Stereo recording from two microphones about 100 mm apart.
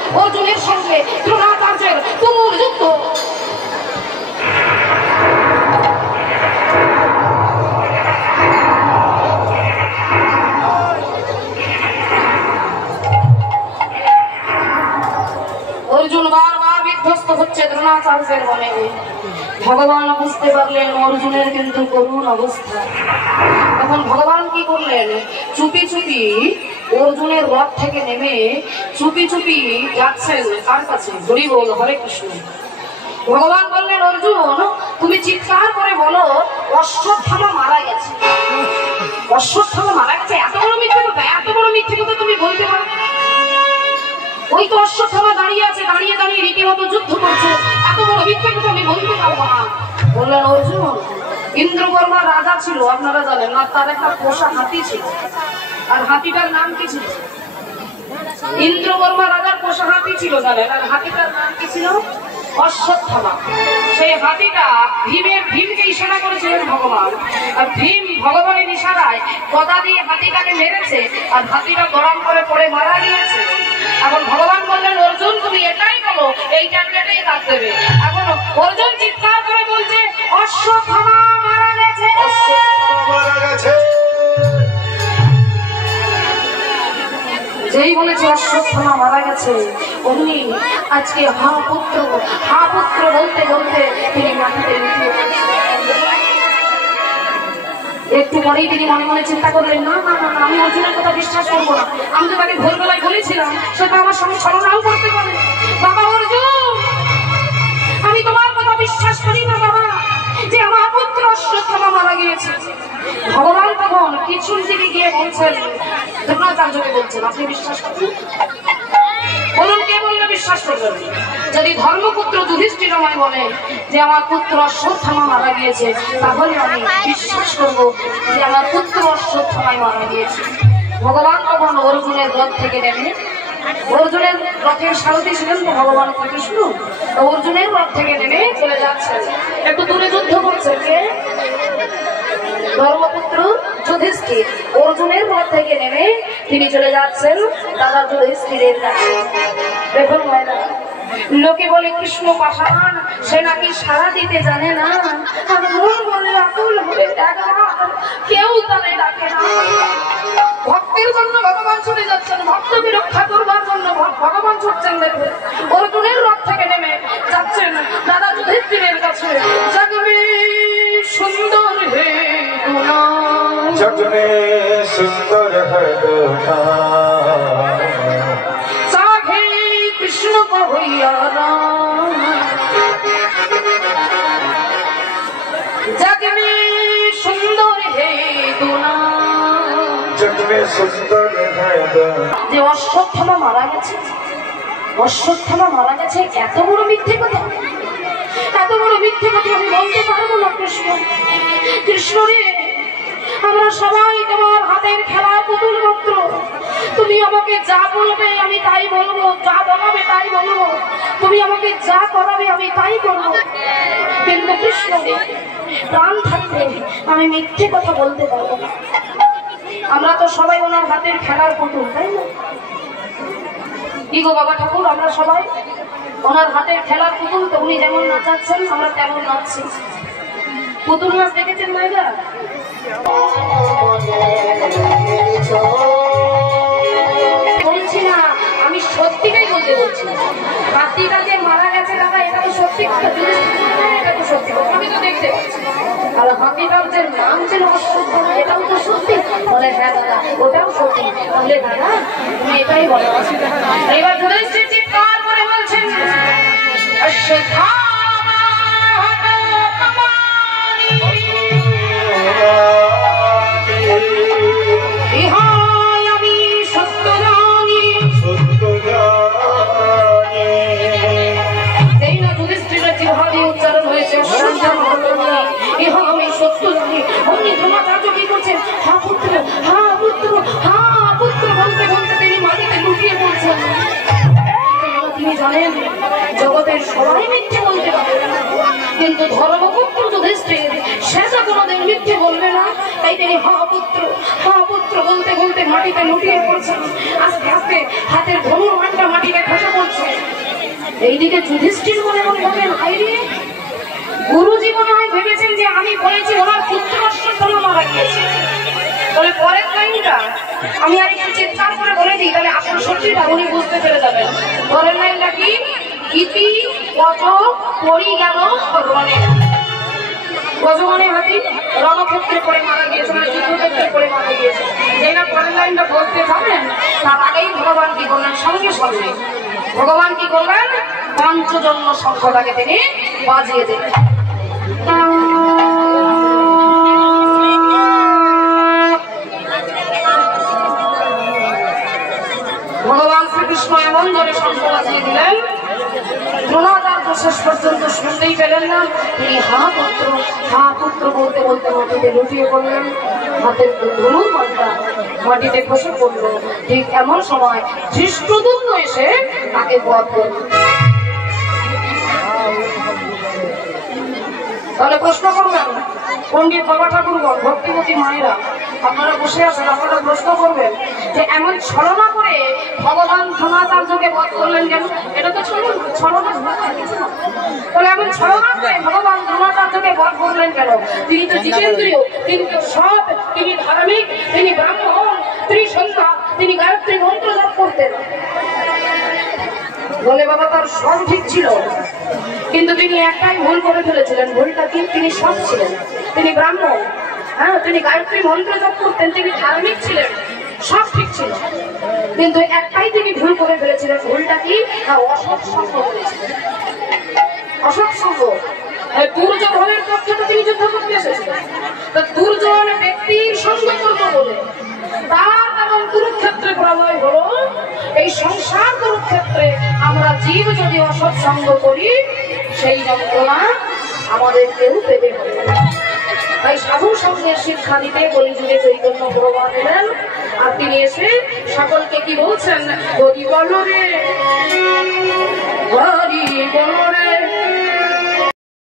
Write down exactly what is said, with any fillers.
অর্জুনের সঙ্গে দ্রোণাচার্যের তুমুল যুদ্ধ। অর্জুন বারবার বিধ্বস্ত হচ্ছে দ্রোণাচার্যের বনে। ভগবান বুঝতে পারলেন অর্জুনের কিন্তু করুণ অবস্থা। তখন ভগবান কি করলেন, চুপি চুপি অর্জুনের রথ থেকে নেমে চুপি চুপি যাচ্ছেন কার কাছে? হরি বল, হরে কৃষ্ণ। ভগবান বললেন, অর্জুন তুমি চিৎকার করে বলো অশ্বত্থামা মারা গেছে। অশ্বত্থামা মারা গেছে? এত বড় মিথ্যে কথা, এত বড় মিথ্যে কথা তুমি বলতে পারো? ওই তো অশ্বত্থামা দাঁড়িয়ে আছে, দাঁড়িয়ে দাঁড়িয়ে রীতিমতো যুদ্ধ করছে, এত বড় মিথ্যে কথা আমি বলতে পারবো না। বললেন, অর্জুন ইন্দ্রবর্মা রাজা ছিল, আপনারা জানেন না, তার একটা পোষা হাতি ছিল। আর হাতিটার নাম কি ছিল? ইন্দ্রবর্মা রাজার পোষা হাতি ছিল, জানেন? আর হাতিটার নাম কি ছিল? অশ্বত্থামা। সেই হাতিটা ভীমের ভীমকে ইশারা করেছিলেন ভগবান, আর ভীম ভগবানের ইশারায় গদা দিয়ে হাতিটাকে মেরেছে, আর হাতিটা গরম করে পড়ে মারা গিয়েছে। এখন ভগবান বললেন, অর্জুন তুমি এটাই বলো, এই জায়গাটাই কাজ দেবে। এখন অর্জুন চিৎকার করে বলছে অশ্বত্থামা মারা গেছে, মারা গেছে। যেই বলেছে অশ্বত্থামা মারা গেছে, অমনি আজকে হা পুত্র হা পুত্র বলতে বলতে তিনি মাটিতে লুটিয়ে পড়েছেন। একটু পরেই তিনি মনে মনে চিন্তা করলেন, না না না আমি অর্জুনের কথা বিশ্বাস করবো না। আমি তো তাকে ভোরবেলায় বলেছিলাম সেটা আমার সঙ্গে ছলনাও করতে পারে। বাবা অর্জুন, আমি তোমার কথা বিশ্বাস করি না বাবা, যে আমার পুত্র অশ্বত্থামা মারা গিয়েছে। ভগবান তখন কিছু দিকে গিয়ে বলছেন, দ্রোণাচার্যকে বলছেন, আপনি বিশ্বাস করুন। বলুন কে বললে বিশ্বাস করবেন? যদি ধর্মপুত্র যুধিষ্ঠির আমায় বলে যে আমার পুত্র অশ্বত্থামা মারা গিয়েছে, তাহলে আমি বিশ্বাস করব যে আমার পুত্র অশ্বত্থামায় মারা গিয়েছে। ভগবান তখন অর্জুনের রথ থেকে নেমে, অর্জুনের রথের সারথি ছিলেন তো ভগবান কৃষ্ণ, অর্জুনের রথ থেকে নেমে চলে যাচ্ছে। একটু দূরে যুদ্ধ করছে কে? ধর্মপুত্র যুধিষ্ঠির। অর্জুনের রথ থেকে নেমে তিনি চলে যাচ্ছেন দাদা যুধিষ্ঠিরের কাছে। দেখুন ময়না, লোকে বলে কৃষ্ণ পাষাণ, সে নাকি সারা দিতে জানে না। আর মন বলে আকুল হয়ে কেউ তাদের ডাকে না। ভক্তের জন্য ভগবান ছুটে যাচ্ছেন, ভক্তকে রক্ষা করবার জন্য ভগবান ছুটছেন। দেখবে অর্জুনের রথ থেকে নেমে যাচ্ছেন দাদা যুধিষ্ঠিরের কাছে। জগবে সুন্দর হে গুণা, জগবে সুন্দর হে গুণা, সাধে কৃষ্ণ কো হইয়া রাম। জগবে সুন্দর হে গুণা, জগবে সুন্দর হে গুণা। যে অশ্বত্থামা মারা গেছে, অশ্বত্থামা মারা গেছে, এত বড় মিথ্যে কথা, এত বড় মিথ্যে কথা আমি বলতে পারবো না। কৃষ্ণ কৃষ্ণ রে, আমরা সবাই তোমার হাতের খেলার পুতুল মাত্র। তুমি আমাকে যা বলবে আমি তাই বলবো, যা বলাবে তাই বলবো, তুমি আমাকে যা করাবে আমি তাই করবো। কিন্তু কৃষ্ণ রে, প্রাণ থাকতে আমি মিথ্যে কথা বলতে পারবো না। আমরা তো সবাই ওনার হাতের খেলার পুতুল, তাই না? কি গো বাবা ঠাকুর, আমরা সবাই ওনার হাতের খেলার পুতুল। তো উনি যেমন নাচাচ্ছেন আমরা তেমন নাচছি। পুতুল নাচ দেখেছেন ভাইরা? বলছি না, আমি সত্যিটাই বলতে বলছি। হাতিটা যে মারা গেছে দাদা, এটা তো সত্যি কথা, এটা তো সত্যি কথা, আমি তো দেখতে পাচ্ছি। আর হাতিটার যে নাম ছিল এটাও তো সত্যি। বলে হ্যাঁ দাদা, ওটাও সত্যি। বলে দাদা তুমি এটাই বলো। এবার যুধিষ্ঠির চিৎকার করে বলছেন, আমি সত্য জানি, সত্য জানি। এই না যুধিষ্ঠিরের জিহ্বা দিয়ে উচ্চারণ হয়েছে, ইহা আমি সত্য জানি। অমনি দ্রোণাচার্য কি করছেন? হা পুত্র, হা পুত্র, হা পুত্র বলতে বলতে তিনি মাটিতে লুটিয়ে পড়ছেন। তিনি জানেন জগতের সবাই মিথ্যে বলতে পারে, কিন্তু ধর্মপুত্র যুধিষ্ঠির সে তো কোনোদিন মিথ্যে বলবে না। তাই তিনি হা পুত্র, হা পুত্র বলতে বলতে মাটিতে লুটিয়ে পড়ছেন। আস্তে আস্তে হাতের ধনুর মানটা মাটিতে খসে পড়ছে। এইদিকে যুধিষ্ঠির মনে মনে ভাবেন, আইরে গুরুজি মনে হয় ভেবেছেন যে আমি বলেছি ওনার পুত্র অশ্বত্থামা মারা গিয়েছে। তাহলে পরের লাইনটা আমি আর একটু চিৎকার করে বলে দিই, তাহলে আপনার সত্যিটা উনি বুঝতে পেরে যাবেন। পরের লাইনটা কি? ইতি গজ পরি গেল রণে। গজ মানে হাতি, রণক্ষেত্রে পড়ে মারা গিয়েছে, মানে যুদ্ধক্ষেত্রে পড়ে মারা গিয়েছে। যেই না পরের লাইনটা বলতে যাবেন তার আগেই ভগবান কি করলেন? সঙ্গে সঙ্গে ভগবান কি করলেন? পঞ্চজন্য শঙ্খটাকে তিনি বাজিয়ে দিলেন। ভগবান শ্রীকৃষ্ণ এমন ধরে শঙ্খ বাজিয়ে দিলেন, দ্রোণাচার্য শেষ পর্যন্ত শুনতেই পেলেন না। তিনি হা পুত্র, হা পুত্র বলতে বলতে মাটিতে লুটিয়ে পড়লেন। হাতের ধনুর মানটা মাটিতে খসে পড়ল। ঠিক এমন সময় ধৃষ্টদ্যুম্ন এসে তাকে বধ করল। তাহলে প্রশ্ন করবেন পণ্ডিত বাবা ঠাকুরগণ, ভক্তিমতী মায়েরা, আপনারা বসে আছেন, আপনারা প্রশ্ন করবেন যে এমন ছলনা করে ভগবান দ্রোণাচার্যকে বধ করলেন কেন? এটা তো ছলনা। তাহলে এমন ছলনা করে ভগবান দ্রোণাচার্যকে বধ করলেন কেন? তিনি তো জিতেন্দ্রীয়, তিনি তো সৎ, তিনি ধার্মিক, তিনি ব্রাহ্মণ, ত্রিসন্ধ্যা, তিনি গায়ত্রী মন্ত্র জপ করতেন। বলে বাবা তার সব ঠিক ছিল, কিন্তু তিনি একটাই ভুল করে ফেলেছিলেন। ভুলটা কি? তিনি সৎ ছিলেন, তিনি ব্রাহ্মণ, হ্যাঁ তিনি গায়ত্রী মন্ত্র জপ করতেন, তিনি ধার্মিক ছিলেন, সব ঠিক ছিল, কিন্তু একটাই তিনি ভুল করে ফেলেছিলেন। ভুলটা কি? অসৎ সঙ্গ করেছিলেন। অসৎ সঙ্গ। দুর্যোধনের পক্ষে তো তিনি যুদ্ধ করতে এসেছিলেন, তো দুর্যোধন ব্যক্তির সঙ্গ করবো বলে তার এবং কুরুক্ষেত্রে পরাজয় হলো। এই সংসার কুরুক্ষেত্রে আমরা জীব যদি অসৎ সঙ্গ করি সেই যন্ত্রণা আমাদের কেউ পেতে হবে। তাই সাধু সঙ্গের শিক্ষা দিতে কলিযুগে চৈতন্য ভগবান এলেন। আর তিনি এসে সকলকে কি বলছেন? হরি বল রে, হরি বল রে।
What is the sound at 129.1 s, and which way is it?
A woman's voice, 25° right (ahead or behind).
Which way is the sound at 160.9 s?
40° right (ahead or behind).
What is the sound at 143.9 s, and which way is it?
A woman's voice, 40° right (ahead or behind).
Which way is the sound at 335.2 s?
10° right (ahead or behind).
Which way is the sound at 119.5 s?
25° right (ahead or behind).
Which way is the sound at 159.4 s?
35° right (ahead or behind).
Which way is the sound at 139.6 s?
40° right (ahead or behind).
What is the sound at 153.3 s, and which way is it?
A woman's voice, 35° right (ahead or behind).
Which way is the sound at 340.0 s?
20° right (ahead or behind).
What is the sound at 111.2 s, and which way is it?
Speech, 30° right (ahead or behind).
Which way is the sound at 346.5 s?
30° right (ahead or behind).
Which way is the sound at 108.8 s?
30° right (ahead or behind).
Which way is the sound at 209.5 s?
35° right (ahead or behind).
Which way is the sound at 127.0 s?
25° right (ahead or behind).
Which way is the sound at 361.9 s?
20° right (ahead or behind).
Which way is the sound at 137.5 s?
25° right (ahead or behind).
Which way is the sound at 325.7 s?
35° right (ahead or behind).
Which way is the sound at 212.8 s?
40° right (ahead or behind).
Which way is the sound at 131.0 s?
30° right (ahead or behind).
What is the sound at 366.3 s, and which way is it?
A man's voice, 30° right (ahead or behind).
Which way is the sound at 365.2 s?
10° right (ahead or behind).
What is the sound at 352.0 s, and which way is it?
A woman's voice, 25° right (ahead or behind).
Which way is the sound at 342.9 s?
30° right (ahead or behind).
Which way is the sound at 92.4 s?
30° right (ahead or behind).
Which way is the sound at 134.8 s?
25° right (ahead or behind).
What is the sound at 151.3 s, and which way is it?
A woman's voice, 35° right (ahead or behind).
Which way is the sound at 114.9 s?
20° right (ahead or behind).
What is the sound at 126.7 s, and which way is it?
A woman's voice, 5° right (ahead or behind).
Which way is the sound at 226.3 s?
40° right (ahead or behind).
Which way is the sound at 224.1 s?
40° right (ahead or behind).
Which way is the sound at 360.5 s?
20° right (ahead or behind).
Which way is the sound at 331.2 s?
25° right (ahead or behind).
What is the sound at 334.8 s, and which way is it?
Music, 20° right (ahead or behind).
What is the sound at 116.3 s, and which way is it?
Chatter, 25° right (ahead or behind).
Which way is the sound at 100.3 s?
30° right (ahead or behind).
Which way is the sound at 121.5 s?
25° right (ahead or behind).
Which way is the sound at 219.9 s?
35° right (ahead or behind).